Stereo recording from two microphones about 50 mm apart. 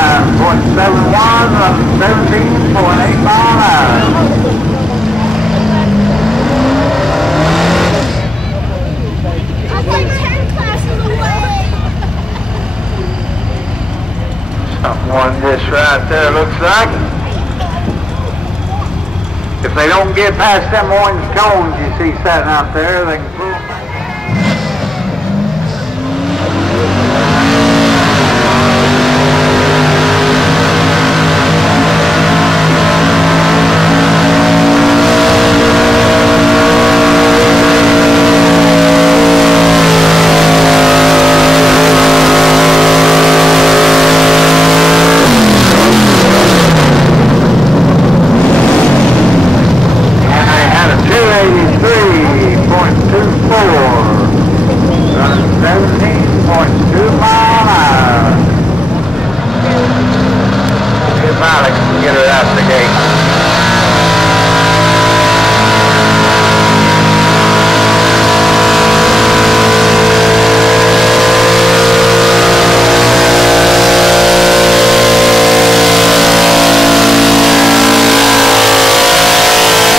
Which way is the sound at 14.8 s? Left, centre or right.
Centre.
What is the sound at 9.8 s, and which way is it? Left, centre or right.
Vehicle, right.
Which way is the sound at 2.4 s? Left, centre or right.
Right.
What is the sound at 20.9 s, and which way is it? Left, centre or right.
Speech, right.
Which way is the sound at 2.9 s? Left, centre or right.
Right.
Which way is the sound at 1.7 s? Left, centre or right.
Right.